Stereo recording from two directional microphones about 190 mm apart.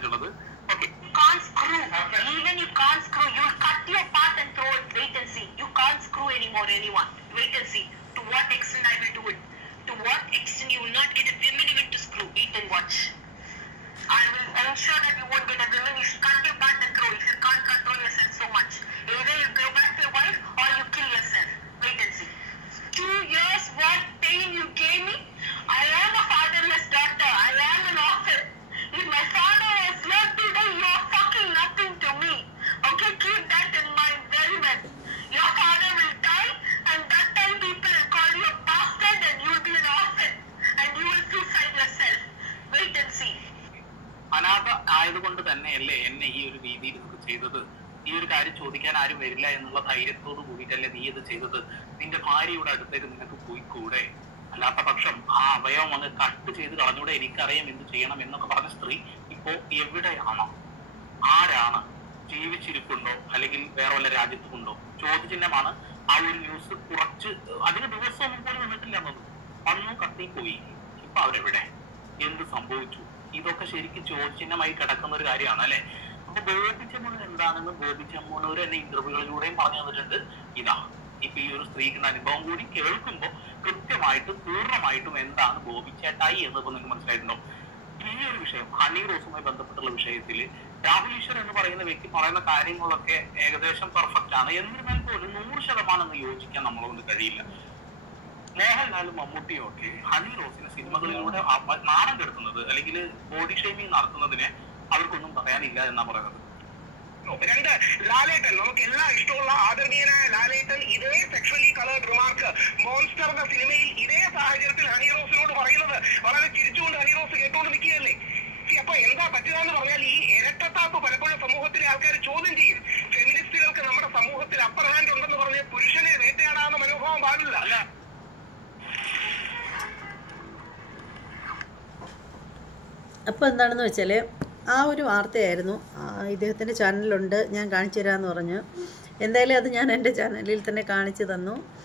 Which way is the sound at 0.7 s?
35° right (ahead or behind).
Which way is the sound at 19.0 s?
35° right (ahead or behind).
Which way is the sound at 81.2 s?
35° right (ahead or behind).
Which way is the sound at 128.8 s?
40° right (ahead or behind).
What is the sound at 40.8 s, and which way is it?
Telephone, 35° right (ahead or behind).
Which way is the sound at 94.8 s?
35° right (ahead or behind).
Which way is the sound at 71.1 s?
35° right (ahead or behind).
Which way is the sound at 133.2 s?
5° left (ahead or behind).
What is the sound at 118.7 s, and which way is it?
A man's voice, 35° right (ahead or behind).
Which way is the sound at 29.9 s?
30° right (ahead or behind).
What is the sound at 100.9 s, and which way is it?
A man's voice, 30° right (ahead or behind).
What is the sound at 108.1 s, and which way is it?
A man's voice, 30° right (ahead or behind).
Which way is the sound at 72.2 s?
35° right (ahead or behind).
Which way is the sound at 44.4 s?
35° right (ahead or behind).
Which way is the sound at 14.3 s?
35° right (ahead or behind).